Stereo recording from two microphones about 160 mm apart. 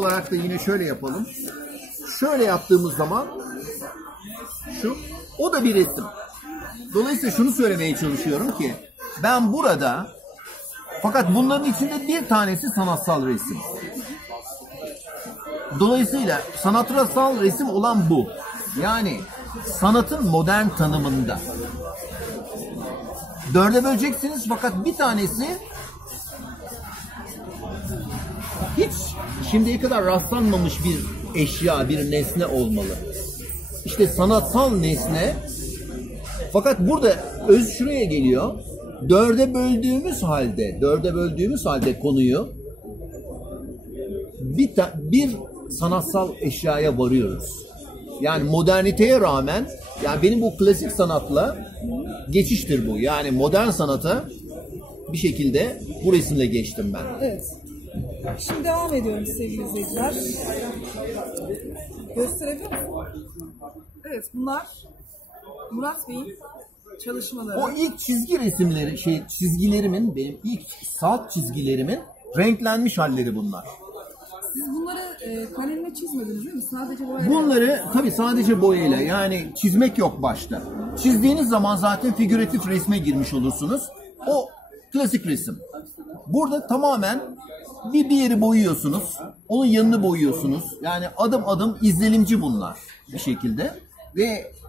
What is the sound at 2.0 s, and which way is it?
Speech, 20° right (ahead or behind).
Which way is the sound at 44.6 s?
5° left (ahead or behind).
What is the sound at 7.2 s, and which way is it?
Speech, centre (ahead or behind).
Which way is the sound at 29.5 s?
5° right (ahead or behind).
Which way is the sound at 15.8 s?
Centre (ahead or behind).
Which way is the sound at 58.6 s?
40° left (ahead or behind).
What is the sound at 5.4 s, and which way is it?
Speech, 10° right (ahead or behind).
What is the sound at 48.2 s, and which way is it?
Speech, 5° left (ahead or behind).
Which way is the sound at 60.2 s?
25° left (ahead or behind).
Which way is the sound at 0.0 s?
10° right (ahead or behind).